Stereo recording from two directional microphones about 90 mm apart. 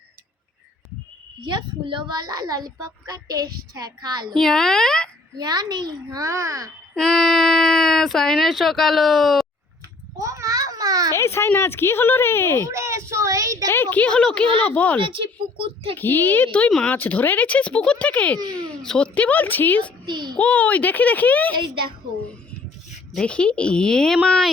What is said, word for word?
ये फूलों वाला लॉलीपॉप का टेस्ट है, खा लो। यहाँ यहाँ नहीं, हाँ साइना সকালো ও মামা এই সাইনাজ কি হলো রে? ওরে এসো, এই দেখো এই কি হলো কি হলো বল। পুকুর থেকে। কি তুই মাছ ধরে এনেছিস পুকুর থেকে? সত্যি বলছিস? কই দেখি দেখি। এই দেখো দেখি, এ মা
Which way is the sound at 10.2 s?
35° right (ahead or behind).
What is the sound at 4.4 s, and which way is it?
Speech, 5° left (ahead or behind).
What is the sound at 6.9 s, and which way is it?
Speech, 5° left (ahead or behind).